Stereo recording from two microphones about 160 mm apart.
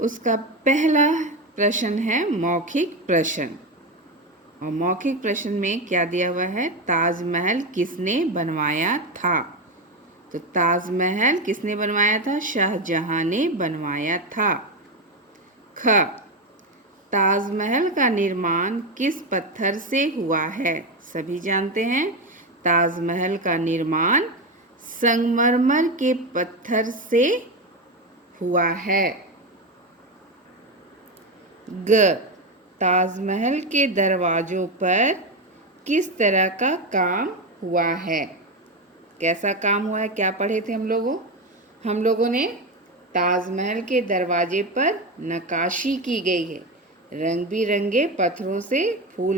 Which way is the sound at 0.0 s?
55° right (ahead or behind).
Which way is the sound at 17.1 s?
55° right (ahead or behind).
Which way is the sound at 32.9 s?
50° right (ahead or behind).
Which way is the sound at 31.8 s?
50° right (ahead or behind).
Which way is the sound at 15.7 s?
55° right (ahead or behind).